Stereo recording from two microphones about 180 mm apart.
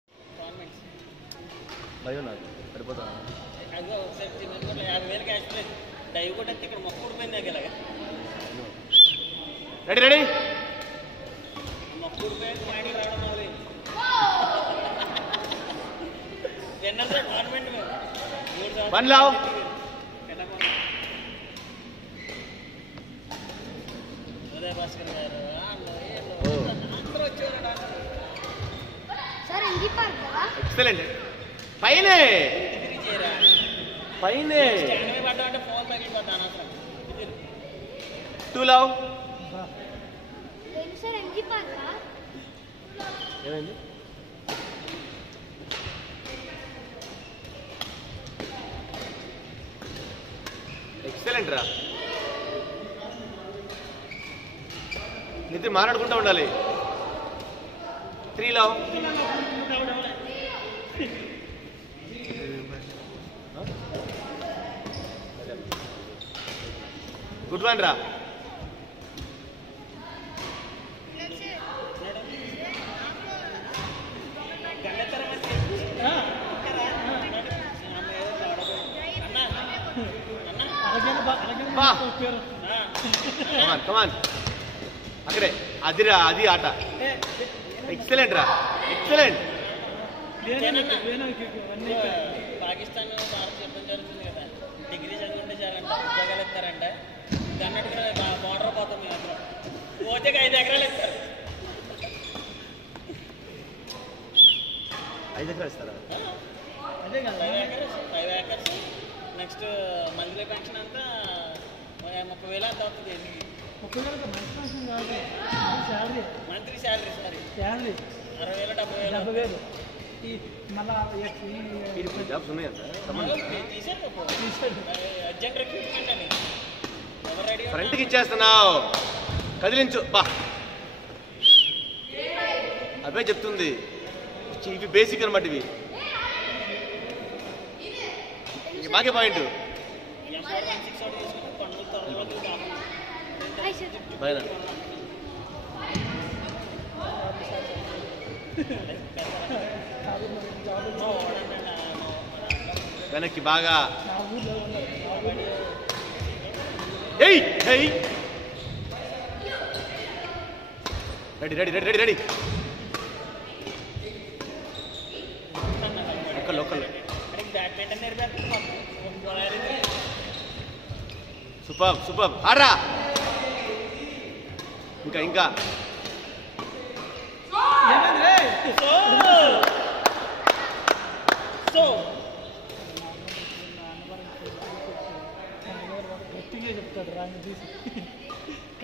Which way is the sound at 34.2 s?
10° right (ahead or behind).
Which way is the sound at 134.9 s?
Centre (ahead or behind).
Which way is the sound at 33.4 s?
10° right (ahead or behind).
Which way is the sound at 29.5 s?
15° right (ahead or behind).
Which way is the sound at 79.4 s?
45° left (ahead or behind).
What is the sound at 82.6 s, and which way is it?
Chop, 50° left (ahead or behind).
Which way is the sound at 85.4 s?
10° right (ahead or behind).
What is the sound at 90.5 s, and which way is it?
A man's voice, 45° left (ahead or behind).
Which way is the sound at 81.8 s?
10° right (ahead or behind).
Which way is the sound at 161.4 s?
Centre (ahead or behind).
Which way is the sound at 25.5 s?
45° left (ahead or behind).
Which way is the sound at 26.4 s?
60° right (ahead or behind).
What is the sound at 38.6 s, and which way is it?
A man's voice, 5° right (ahead or behind).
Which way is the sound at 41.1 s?
40° right (ahead or behind).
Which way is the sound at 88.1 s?
5° right (ahead or behind).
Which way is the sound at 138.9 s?
Centre (ahead or behind).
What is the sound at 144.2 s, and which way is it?
Speech, centre (ahead or behind).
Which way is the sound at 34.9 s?
45° left (ahead or behind).